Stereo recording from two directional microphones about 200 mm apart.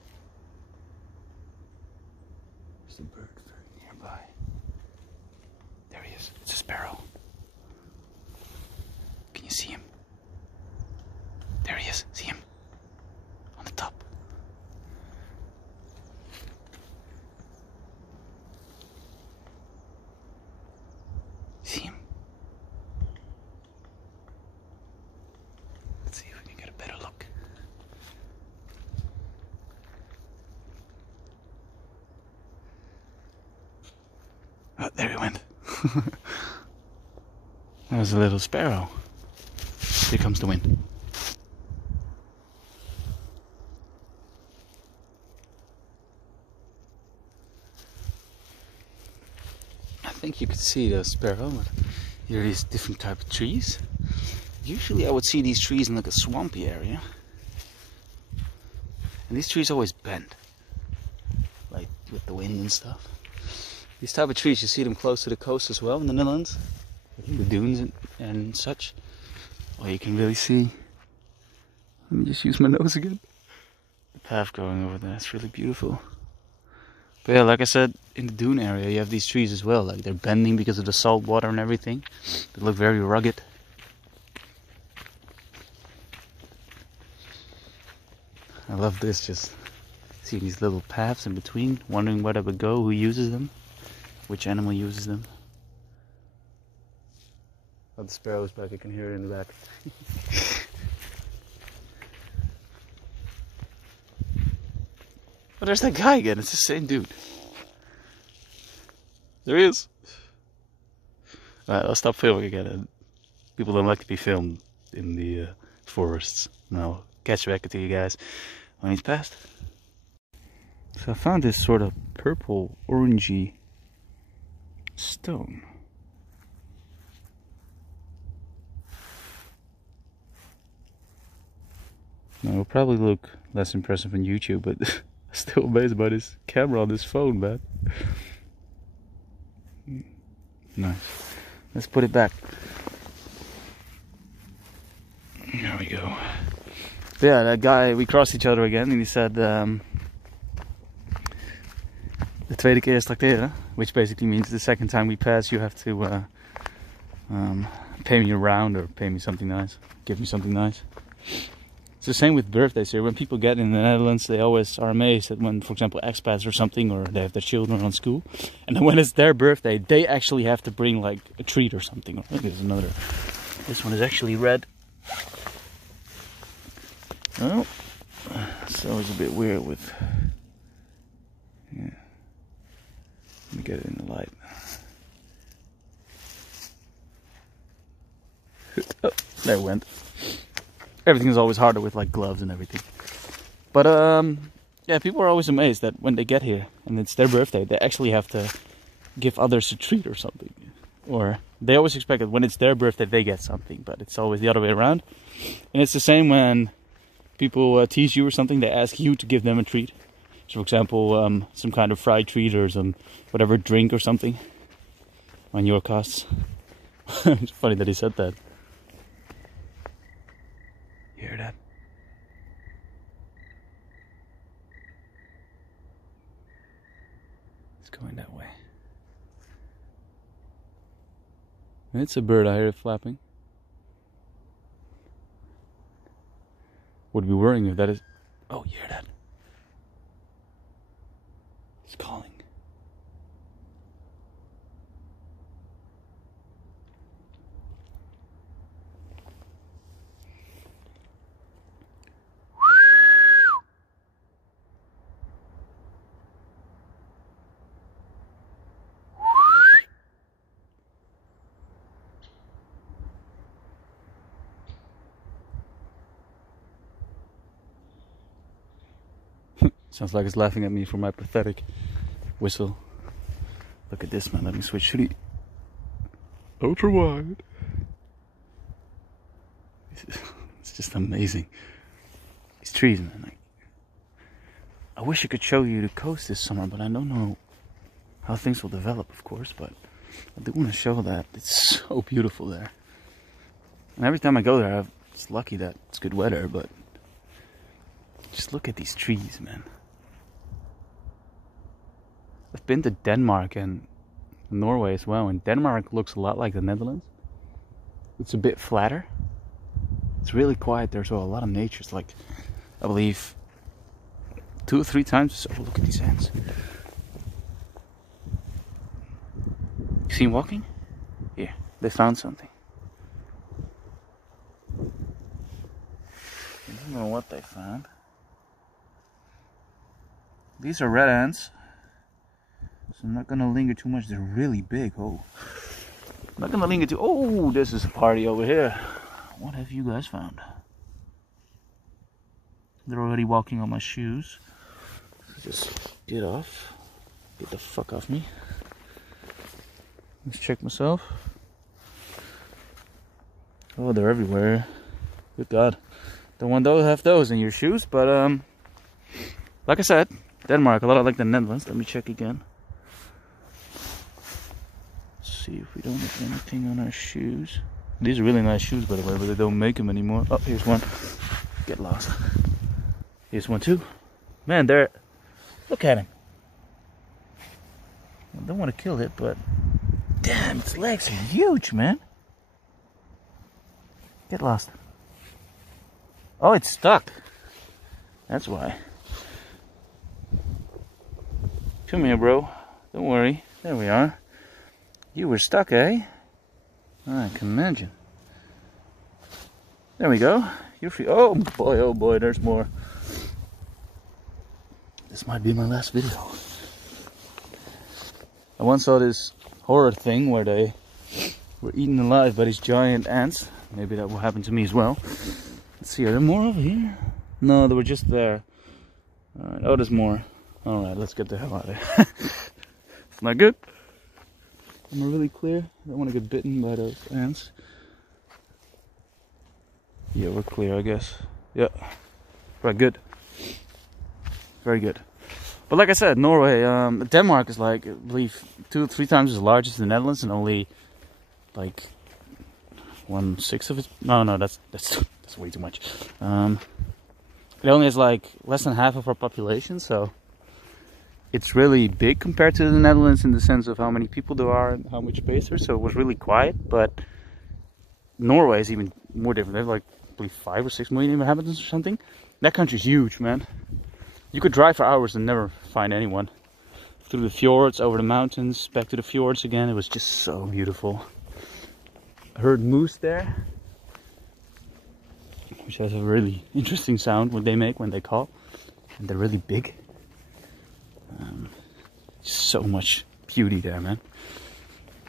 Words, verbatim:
There's a bird very nearby. There he is. It's a sparrow. Can you see him? There he is. See him? On the top. See him? Let's see if we can get a better look. Oh, there he went. That was a little sparrow. Here comes the wind. I think you could see the sparrow, but here are these different type of trees. Usually I would see these trees in like a swampy area. And these trees always bend, like with the wind and stuff. These type of trees, you see them close to the coast as well in the Netherlands, in the dunes and, and such. Well, you can really see. Let me just use my nose again. The path going over there, it's really beautiful. But yeah, like I said, in the dune area you have these trees as well. Like they're bending because of the salt water and everything. They look very rugged. I love this, just seeing these little paths in between, wondering where they would go, who uses them, which animal uses them. Oh, the sparrow's back, I can hear it in the back. Oh, there's that guy again, it's the same dude. There he is. Alright, I'll stop filming again. People don't like to be filmed in the uh, forests. No, catch back to you guys when he's past. So I found this sort of purple, orangey stone. Now, it'll probably look less impressive on YouTube, but I'm still amazed by this camera on this phone, man. Nice. Let's put it back. There we go. But yeah, that guy, we crossed each other again, and he said, um, de tweede keer is tracteren, which basically means the second time we pass, you have to uh, um, pay me a round or pay me something nice, give me something nice. It's the same with birthdays here. When people get in the Netherlands, they always are amazed that when, for example, expats or something, or they have their children on school, and then when it's their birthday, they actually have to bring like a treat or something. I think there's another. This one is actually red. Oh, so it's a bit weird with. Yeah. Let me get it in the light. Oh, there it went. Everything is always harder with like gloves and everything. But um, yeah, people are always amazed that when they get here and it's their birthday, they actually have to give others a treat or something. Or they always expect that when it's their birthday, they get something, but it's always the other way around. And it's the same when people uh, tease you or something, they ask you to give them a treat. So for example, um, some kind of fried treat or some whatever drink or something on your costs. It's funny that he said that. You hear that? It's going that way. It's a bird, I hear it flapping. Would be worrying if that is... Oh, you hear that? It's calling. Sounds like it's laughing at me for my pathetic whistle. Look at this, man. Let me switch to the ultra wide. It's just amazing. These trees, man. Like, I wish I could show you the coast this summer, but I don't know how things will develop, of course. But I do want to show that it's so beautiful there. And every time I go there, I've, it's lucky that it's good weather. But just look at these trees, man. I've been to Denmark and Norway as well, and Denmark looks a lot like the Netherlands. It's a bit flatter. It's really quiet there, so a lot of nature. It's like, I believe, two or three times. Oh, look at these ants. You see them walking? Yeah, they found something. I don't know what they found. These are red ants. So I'm not gonna linger too much. They're really big. Oh, I'm not gonna linger too. Oh, this is a party over here. What have you guys found? They're already walking on my shoes. Just get off. Get the fuck off me. Let's check myself. Oh, they're everywhere. Good God. Don't want to have those in your shoes, but um, like I said, Denmark, a lot like the Netherlands. Let me check again. See if we don't have anything on our shoes. These are really nice shoes, by the way, but they don't make them anymore. Oh, here's one. Get lost. Here's one too. Man, they're... Look at him. I don't want to kill it, but... Damn, its legs are huge, man. Get lost. Oh, it's stuck. That's why. Come here, bro. Don't worry. There we are. You were stuck, eh? I can imagine. There we go. You're free. Oh boy, oh boy, there's more. This might be my last video. I once saw this horror thing where they were eaten alive by these giant ants. Maybe that will happen to me as well. Let's see, are there more over here? No, they were just there. Alright, oh, there's more. Alright, let's get the hell out of here. It's not good. Am I really clear? I don't want to get bitten by those ants. Yeah, we're clear, I guess. Yeah. Right, good. Very good. But like I said, Norway, um, Denmark is like, I believe, two or three times as large as the Netherlands, and only like one sixth of it. No, no, that's that's that's way too much. Um, it only has like less than half of our population, so it's really big compared to the Netherlands in the sense of how many people there are and how much space there. So it was really quiet. But Norway is even more different. They have like, I believe, five or six million inhabitants or something. That country's huge, man. You could drive for hours and never find anyone. Through the fjords, over the mountains, back to the fjords again. It was just so beautiful. I heard moose there, which has a really interesting sound what they make when they call. And they're really big. Um, so much beauty there, man.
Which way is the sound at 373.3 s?
5° right (ahead or behind).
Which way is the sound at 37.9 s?
Centre (ahead or behind).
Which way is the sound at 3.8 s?
15° right (ahead or behind).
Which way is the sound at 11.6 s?
Centre (ahead or behind).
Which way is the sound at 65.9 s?
25° left (ahead or behind).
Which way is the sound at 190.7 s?
15° right (ahead or behind).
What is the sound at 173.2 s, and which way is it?
Speech, 10° right (ahead or behind).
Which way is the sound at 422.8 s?
10° right (ahead or behind).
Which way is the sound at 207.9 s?
40° right (ahead or behind).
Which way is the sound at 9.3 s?
Centre (ahead or behind).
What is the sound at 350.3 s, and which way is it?
Speech, 15° right (ahead or behind).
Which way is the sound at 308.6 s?
5° right (ahead or behind).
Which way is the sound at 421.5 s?
10° right (ahead or behind).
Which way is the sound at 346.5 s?
30° right (ahead or behind).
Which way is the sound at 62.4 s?
5° right (ahead or behind).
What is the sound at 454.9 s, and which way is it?
Speech, 35° right (ahead or behind).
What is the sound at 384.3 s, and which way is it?
Speech, 10° left (ahead or behind).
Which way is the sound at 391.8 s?
5° right (ahead or behind).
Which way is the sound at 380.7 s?
10° left (ahead or behind).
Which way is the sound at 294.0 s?
15° right (ahead or behind).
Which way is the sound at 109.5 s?
Centre (ahead or behind).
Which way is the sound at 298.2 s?
20° right (ahead or behind).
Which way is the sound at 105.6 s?
5° left (ahead or behind).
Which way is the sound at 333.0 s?
Centre (ahead or behind).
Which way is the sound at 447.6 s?
30° right (ahead or behind).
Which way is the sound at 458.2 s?
15° right (ahead or behind).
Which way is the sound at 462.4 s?
20° right (ahead or behind).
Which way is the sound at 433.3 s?
35° right (ahead or behind).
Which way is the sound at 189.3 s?
20° right (ahead or behind).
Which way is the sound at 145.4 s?
10° right (ahead or behind).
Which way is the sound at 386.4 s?
10° left (ahead or behind).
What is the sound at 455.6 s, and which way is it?
Speech, 15° right (ahead or behind).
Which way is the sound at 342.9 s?
Centre (ahead or behind).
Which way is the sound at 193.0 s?
10° right (ahead or behind).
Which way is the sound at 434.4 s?
15° right (ahead or behind).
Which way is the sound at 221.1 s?
15° right (ahead or behind).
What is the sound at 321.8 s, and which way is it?
Speech, 20° right (ahead or behind).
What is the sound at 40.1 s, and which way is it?
Speech, centre (ahead or behind).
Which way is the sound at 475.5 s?
35° right (ahead or behind).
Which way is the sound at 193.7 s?
15° right (ahead or behind).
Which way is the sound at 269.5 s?
30° right (ahead or behind).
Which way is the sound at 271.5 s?
30° right (ahead or behind).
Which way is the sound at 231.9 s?
30° right (ahead or behind).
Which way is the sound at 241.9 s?
35° right (ahead or behind).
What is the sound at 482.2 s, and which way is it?
Speech, 25° right (ahead or behind).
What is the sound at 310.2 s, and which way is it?
Speech, 5° left (ahead or behind).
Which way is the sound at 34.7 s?
Centre (ahead or behind).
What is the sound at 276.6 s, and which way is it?
Speech, 10° right (ahead or behind).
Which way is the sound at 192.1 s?
15° right (ahead or behind).